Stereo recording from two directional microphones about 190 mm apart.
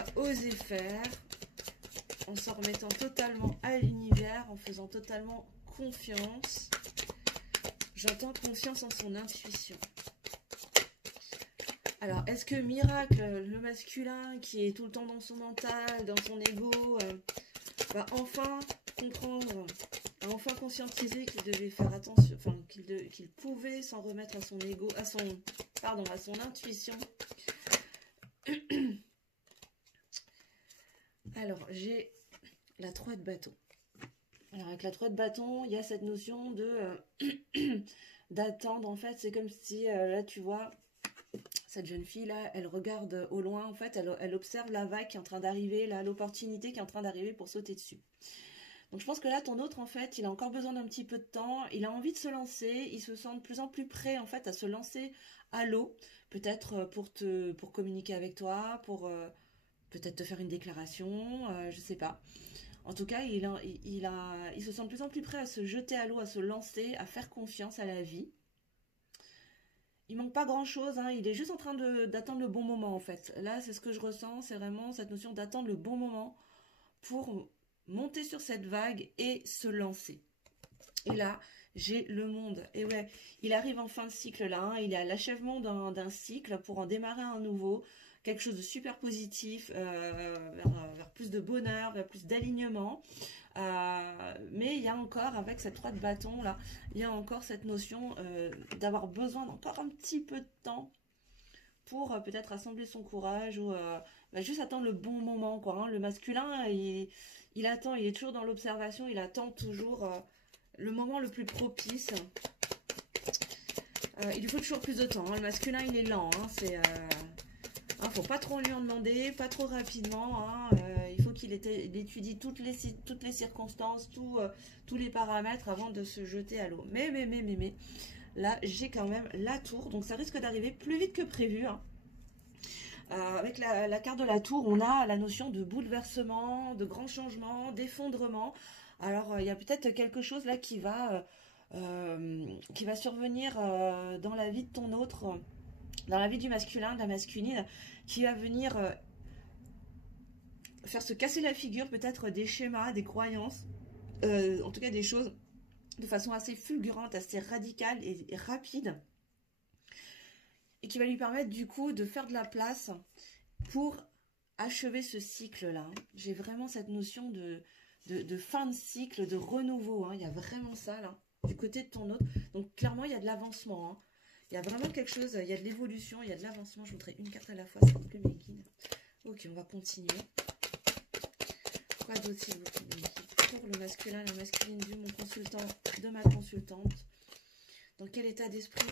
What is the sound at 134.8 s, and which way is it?
Speech, 35° right (ahead or behind).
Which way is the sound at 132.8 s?
40° right (ahead or behind).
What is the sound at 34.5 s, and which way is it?
Speech, 45° right (ahead or behind).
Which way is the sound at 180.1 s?
25° right (ahead or behind).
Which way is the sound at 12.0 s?
50° right (ahead or behind).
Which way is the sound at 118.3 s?
45° right (ahead or behind).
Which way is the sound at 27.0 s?
25° right (ahead or behind).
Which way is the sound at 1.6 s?
25° right (ahead or behind).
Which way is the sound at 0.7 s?
50° right (ahead or behind).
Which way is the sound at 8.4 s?
20° right (ahead or behind).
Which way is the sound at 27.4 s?
25° right (ahead or behind).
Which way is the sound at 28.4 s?
50° right (ahead or behind).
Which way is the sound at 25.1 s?
30° right (ahead or behind).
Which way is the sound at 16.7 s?
30° right (ahead or behind).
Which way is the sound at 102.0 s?
40° right (ahead or behind).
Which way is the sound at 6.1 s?
25° right (ahead or behind).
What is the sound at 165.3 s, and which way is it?
Speech, 50° right (ahead or behind).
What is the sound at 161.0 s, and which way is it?
Speech, 50° right (ahead or behind).